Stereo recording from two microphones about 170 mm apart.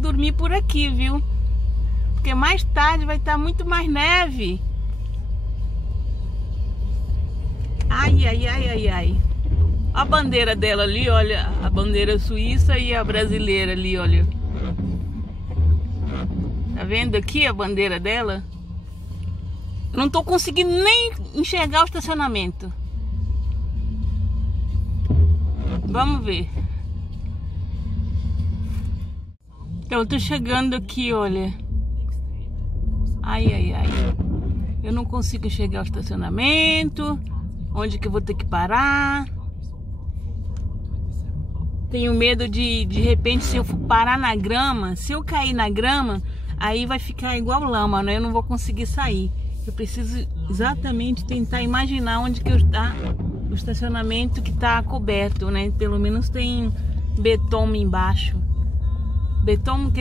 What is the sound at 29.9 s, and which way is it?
Speech, 5° right (ahead or behind).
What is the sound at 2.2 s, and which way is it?
A man's voice, 5° left (ahead or behind).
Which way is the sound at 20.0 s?
Centre (ahead or behind).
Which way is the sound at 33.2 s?
Centre (ahead or behind).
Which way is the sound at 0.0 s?
Centre (ahead or behind).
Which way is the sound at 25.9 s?
Centre (ahead or behind).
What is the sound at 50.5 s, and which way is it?
Speech, 30° right (ahead or behind).